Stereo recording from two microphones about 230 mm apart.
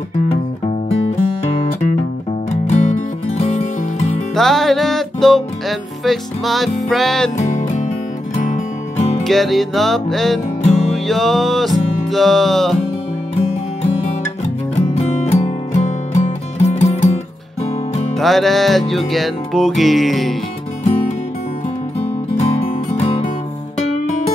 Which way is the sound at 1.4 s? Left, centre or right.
Left.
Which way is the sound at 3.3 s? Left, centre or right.
Left.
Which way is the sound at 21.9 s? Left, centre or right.
Left.